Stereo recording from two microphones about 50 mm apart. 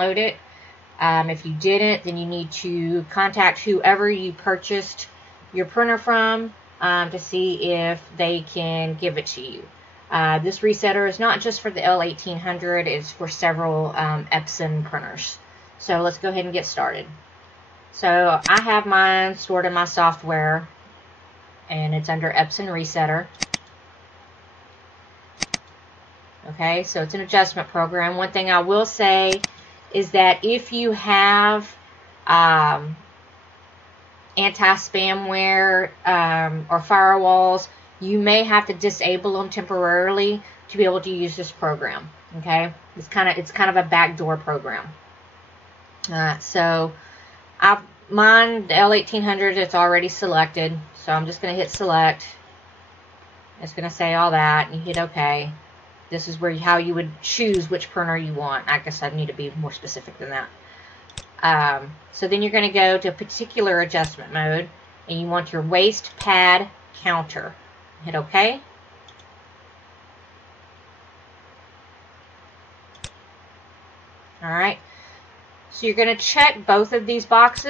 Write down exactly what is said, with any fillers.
download it. Um, if you didn't, then you need to contact whoever you purchased your printer from um, to see if they can give it to you. Uh, this resetter is not just for the L eighteen hundred, it's for several um, Epson printers. So let's go ahead and get started. So I have mine stored in my software, and it's under Epson Resetter. Okay, so it's an adjustment program. One thing I will say is that if you have um, anti-spamware um, or firewalls, you may have to disable them temporarily to be able to use this program. Okay, it's kind of it's kind of a backdoor program. Uh, so I've mine the L eighteen hundred. It's already selected, so I'm just going to hit select. It's going to say all that, and you hit OK. This is where you, how you would choose which printer you want. I guess I need to be more specific than that. Um, so then you're going to go to particular adjustment mode, and you want your waste pad counter. Hit OK. All right. So you're going to check both of these boxes.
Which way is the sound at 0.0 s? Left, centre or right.
Left.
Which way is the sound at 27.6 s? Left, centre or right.
Left.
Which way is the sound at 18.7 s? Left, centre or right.
Left.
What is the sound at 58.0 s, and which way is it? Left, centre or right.
A woman's voice, left.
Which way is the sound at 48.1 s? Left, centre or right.
Left.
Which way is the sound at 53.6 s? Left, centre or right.
Left.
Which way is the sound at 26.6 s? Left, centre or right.
Left.